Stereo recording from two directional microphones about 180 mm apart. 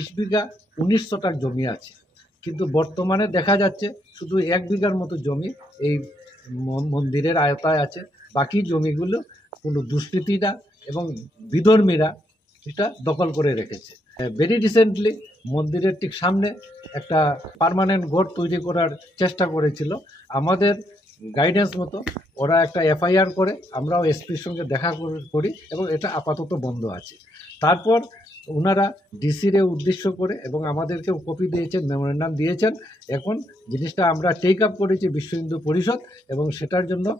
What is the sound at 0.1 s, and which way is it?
Speech, 20° left (ahead or behind).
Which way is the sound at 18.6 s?
25° left (ahead or behind).